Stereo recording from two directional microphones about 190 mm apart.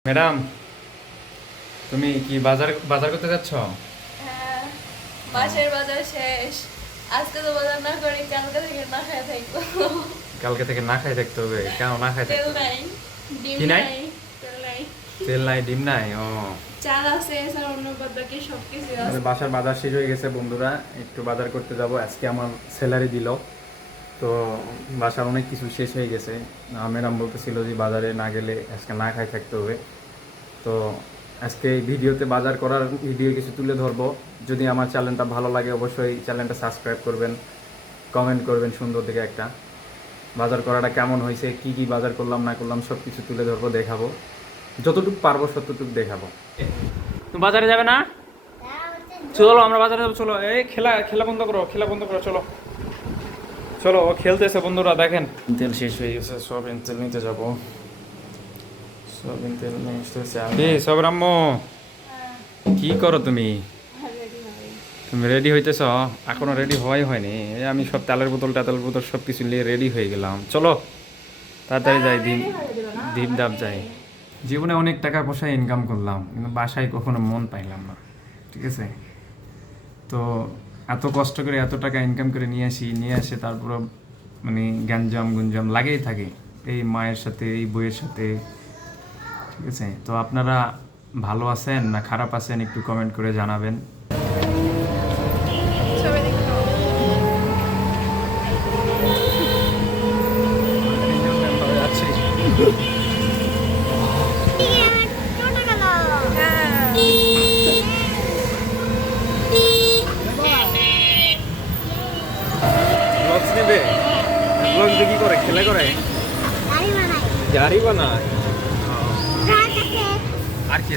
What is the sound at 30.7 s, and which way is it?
Speech, 20° left (ahead or behind).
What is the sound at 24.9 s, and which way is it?
Speech, 10° left (ahead or behind).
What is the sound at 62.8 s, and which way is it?
Speech, 5° right (ahead or behind).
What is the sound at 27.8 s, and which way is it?
Speech, 15° left (ahead or behind).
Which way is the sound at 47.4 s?
5° left (ahead or behind).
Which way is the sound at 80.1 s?
5° left (ahead or behind).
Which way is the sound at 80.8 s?
5° left (ahead or behind).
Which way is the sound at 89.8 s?
5° left (ahead or behind).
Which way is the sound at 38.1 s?
15° left (ahead or behind).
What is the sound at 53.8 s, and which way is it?
A man's voice, 10° left (ahead or behind).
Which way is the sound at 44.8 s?
15° left (ahead or behind).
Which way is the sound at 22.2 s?
15° left (ahead or behind).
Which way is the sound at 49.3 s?
5° left (ahead or behind).